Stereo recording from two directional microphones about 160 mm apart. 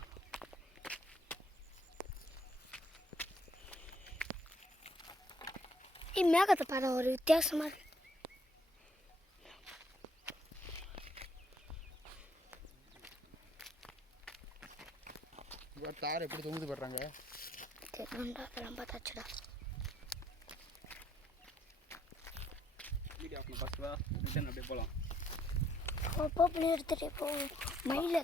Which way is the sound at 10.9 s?
35° right (ahead or behind).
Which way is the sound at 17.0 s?
65° left (ahead or behind).